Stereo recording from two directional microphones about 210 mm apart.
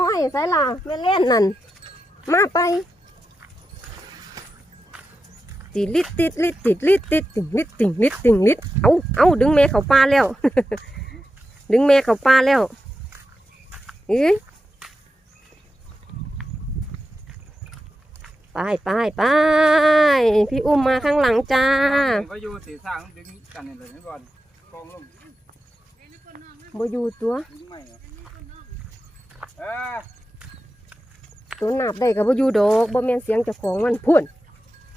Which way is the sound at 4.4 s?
15° right (ahead or behind).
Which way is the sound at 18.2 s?
5° right (ahead or behind).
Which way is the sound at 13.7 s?
5° right (ahead or behind).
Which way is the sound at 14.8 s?
5° right (ahead or behind).